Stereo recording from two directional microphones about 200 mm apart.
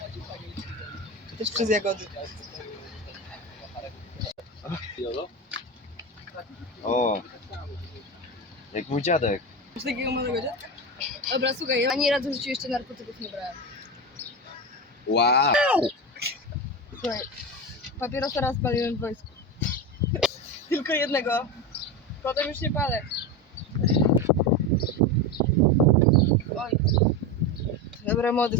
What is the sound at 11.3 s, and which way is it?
Speech, 60° right (ahead or behind).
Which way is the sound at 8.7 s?
35° left (ahead or behind).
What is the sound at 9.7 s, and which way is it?
Speech, 55° right (ahead or behind).